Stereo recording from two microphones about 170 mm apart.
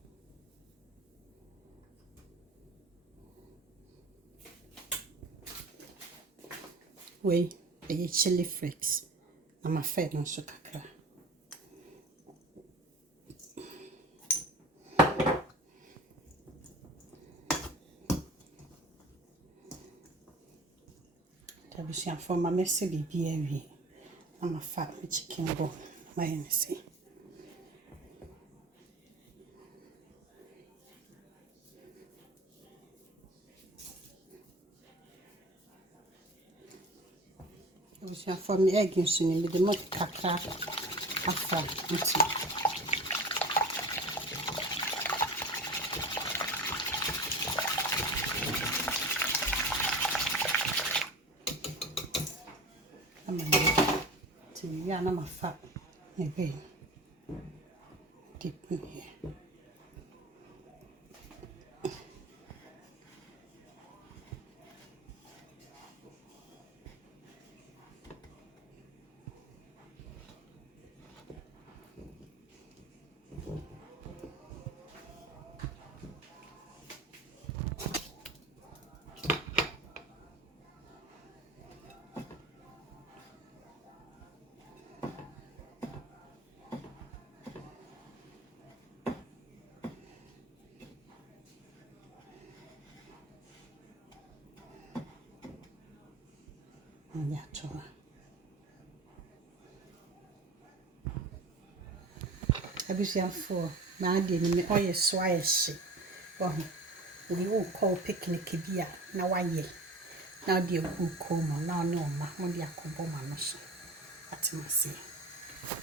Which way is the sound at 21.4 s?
45° right (ahead or behind).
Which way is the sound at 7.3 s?
60° right (ahead or behind).